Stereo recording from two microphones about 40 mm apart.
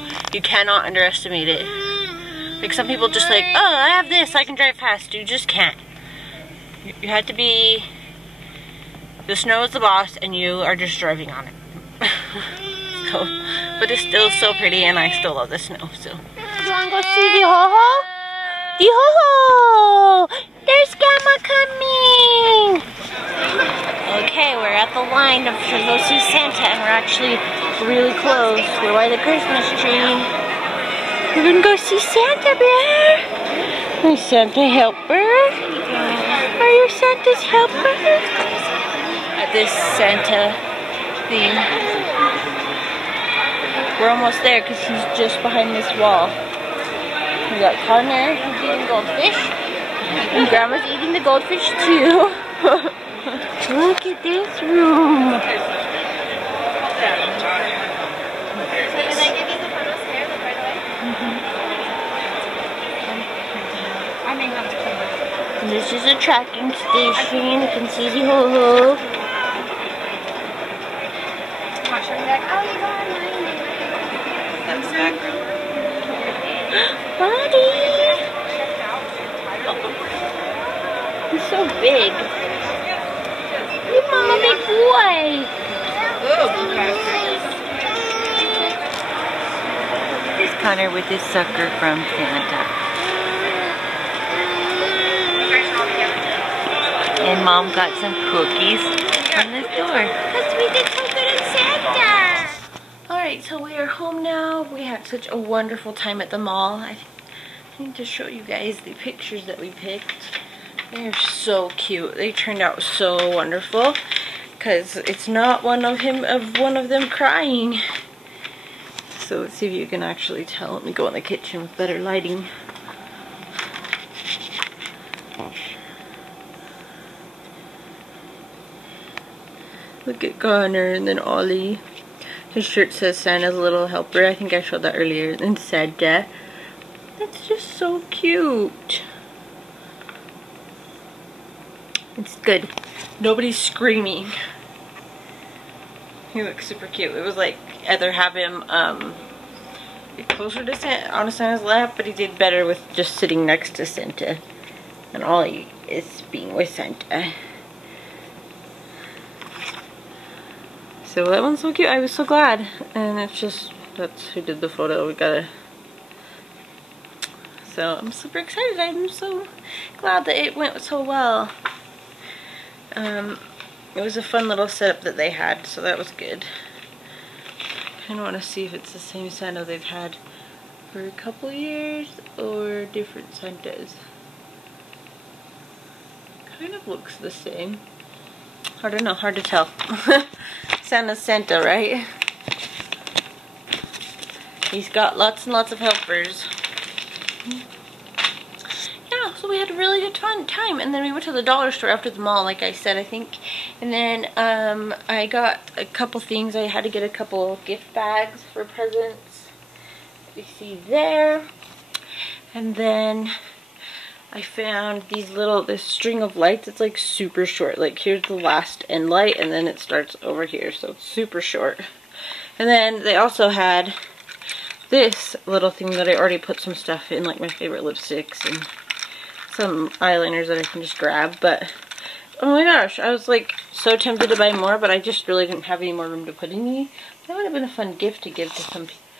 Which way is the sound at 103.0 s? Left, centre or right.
Centre.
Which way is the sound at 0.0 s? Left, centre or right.
Centre.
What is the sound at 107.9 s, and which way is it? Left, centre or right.
Speech, centre.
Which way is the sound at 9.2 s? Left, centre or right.
Centre.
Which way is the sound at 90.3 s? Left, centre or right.
Centre.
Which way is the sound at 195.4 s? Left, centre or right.
Centre.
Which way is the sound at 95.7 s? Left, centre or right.
Centre.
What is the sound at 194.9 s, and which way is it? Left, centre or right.
A woman's voice, right.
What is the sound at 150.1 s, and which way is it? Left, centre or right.
Speech, centre.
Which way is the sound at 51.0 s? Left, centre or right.
Right.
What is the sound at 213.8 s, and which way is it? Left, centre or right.
Speech, centre.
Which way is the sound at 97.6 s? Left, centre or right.
Centre.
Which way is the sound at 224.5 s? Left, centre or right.
Right.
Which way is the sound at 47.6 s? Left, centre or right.
Right.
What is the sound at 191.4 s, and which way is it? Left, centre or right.
A woman's voice, right.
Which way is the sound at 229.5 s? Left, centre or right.
Centre.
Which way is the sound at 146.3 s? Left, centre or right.
Centre.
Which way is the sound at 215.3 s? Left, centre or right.
Right.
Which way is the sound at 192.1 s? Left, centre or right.
Centre.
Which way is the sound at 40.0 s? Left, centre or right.
Centre.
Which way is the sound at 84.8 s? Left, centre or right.
Right.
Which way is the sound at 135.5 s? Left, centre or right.
Centre.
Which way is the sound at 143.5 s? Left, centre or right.
Centre.